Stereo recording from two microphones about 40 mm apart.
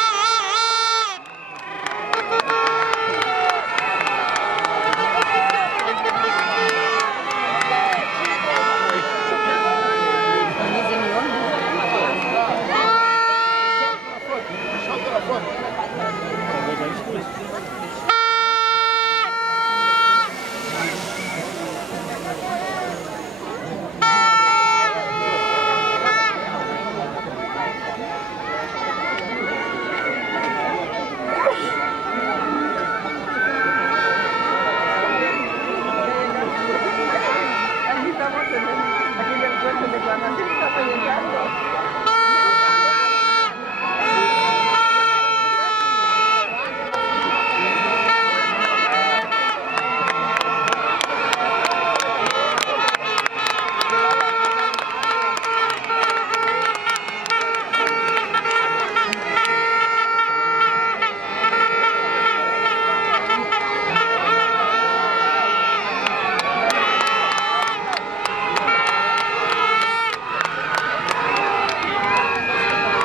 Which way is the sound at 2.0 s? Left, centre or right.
Left.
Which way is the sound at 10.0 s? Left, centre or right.
Left.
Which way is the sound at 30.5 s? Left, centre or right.
Left.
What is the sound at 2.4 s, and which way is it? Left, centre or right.
Run, left.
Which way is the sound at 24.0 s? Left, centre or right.
Left.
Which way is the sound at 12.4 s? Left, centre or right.
Centre.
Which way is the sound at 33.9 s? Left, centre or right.
Left.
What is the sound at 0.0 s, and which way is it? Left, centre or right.
Music, right.